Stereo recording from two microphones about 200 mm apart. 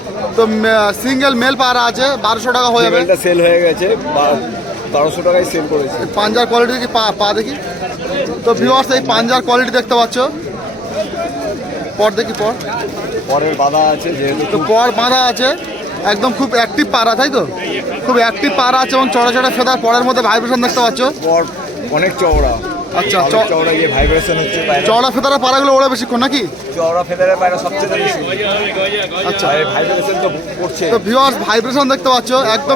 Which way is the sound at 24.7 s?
5° left (ahead or behind).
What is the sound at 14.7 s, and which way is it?
Speech, 10° left (ahead or behind).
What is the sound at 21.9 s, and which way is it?
Speech, 45° left (ahead or behind).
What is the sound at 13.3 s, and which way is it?
Speech, 35° left (ahead or behind).